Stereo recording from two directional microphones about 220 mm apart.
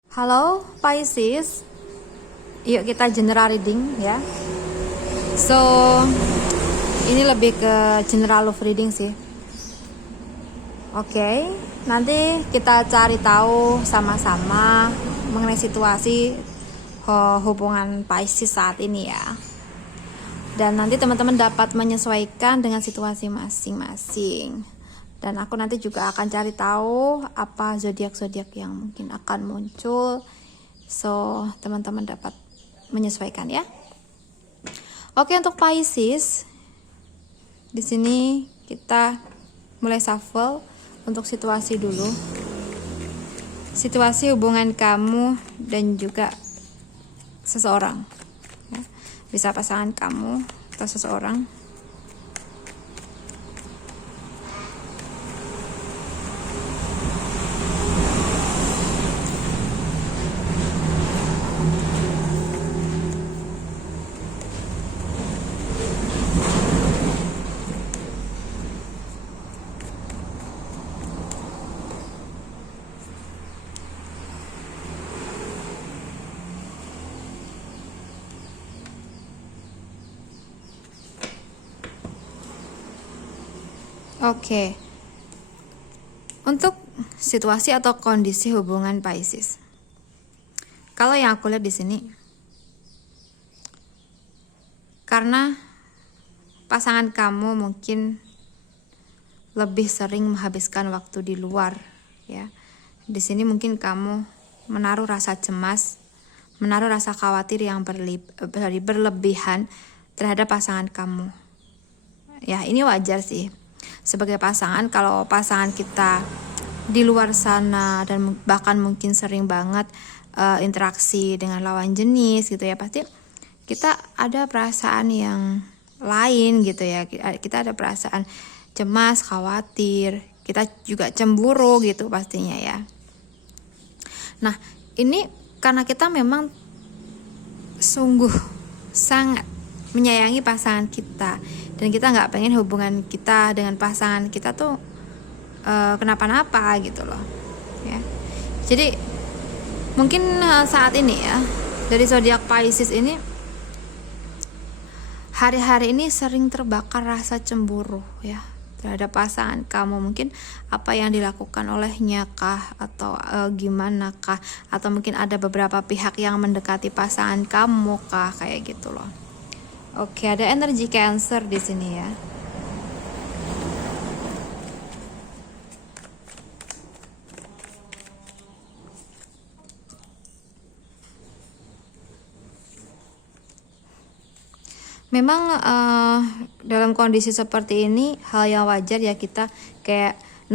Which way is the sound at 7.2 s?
25° left (ahead or behind).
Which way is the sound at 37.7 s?
25° left (ahead or behind).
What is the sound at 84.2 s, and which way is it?
A woman's voice, 30° left (ahead or behind).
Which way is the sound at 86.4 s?
45° left (ahead or behind).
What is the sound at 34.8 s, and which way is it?
Speech, 20° left (ahead or behind).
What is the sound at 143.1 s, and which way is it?
A woman's voice, 50° left (ahead or behind).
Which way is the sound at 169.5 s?
30° left (ahead or behind).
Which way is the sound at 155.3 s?
55° left (ahead or behind).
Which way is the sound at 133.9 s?
50° left (ahead or behind).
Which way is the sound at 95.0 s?
50° left (ahead or behind).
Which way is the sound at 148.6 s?
50° left (ahead or behind).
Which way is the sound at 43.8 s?
30° left (ahead or behind).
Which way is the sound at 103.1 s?
50° left (ahead or behind).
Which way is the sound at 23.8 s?
15° left (ahead or behind).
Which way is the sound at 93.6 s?
50° left (ahead or behind).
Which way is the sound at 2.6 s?
5° left (ahead or behind).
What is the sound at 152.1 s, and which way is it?
A woman's voice, 50° left (ahead or behind).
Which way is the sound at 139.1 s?
45° left (ahead or behind).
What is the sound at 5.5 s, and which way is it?
A woman's voice, 25° left (ahead or behind).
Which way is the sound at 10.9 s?
15° left (ahead or behind).